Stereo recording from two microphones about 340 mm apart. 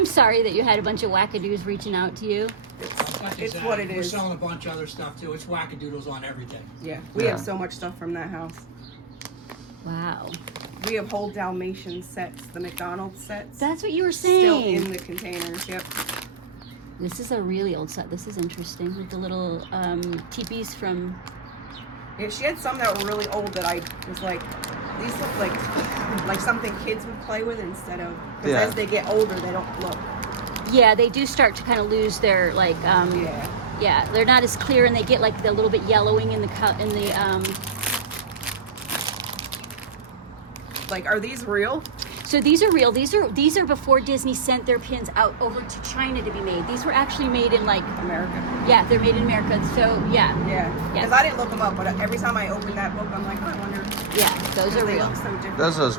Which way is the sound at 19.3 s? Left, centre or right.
Right.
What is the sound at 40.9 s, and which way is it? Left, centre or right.
Speech, centre.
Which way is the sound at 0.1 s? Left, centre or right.
Right.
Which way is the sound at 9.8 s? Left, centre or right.
Right.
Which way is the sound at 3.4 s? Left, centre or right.
Centre.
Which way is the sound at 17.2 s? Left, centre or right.
Right.